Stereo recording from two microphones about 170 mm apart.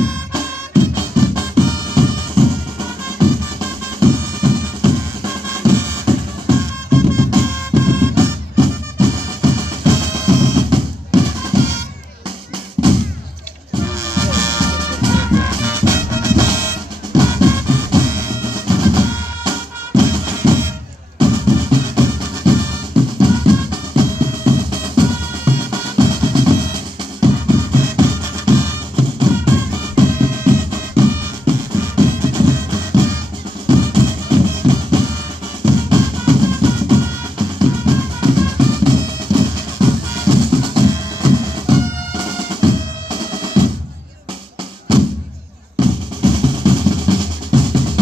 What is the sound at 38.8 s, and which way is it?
Drum, 25° right (ahead or behind).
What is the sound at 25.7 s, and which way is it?
Music, 25° right (ahead or behind).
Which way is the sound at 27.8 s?
20° right (ahead or behind).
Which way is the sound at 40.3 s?
30° right (ahead or behind).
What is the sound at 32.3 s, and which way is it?
Music, 25° right (ahead or behind).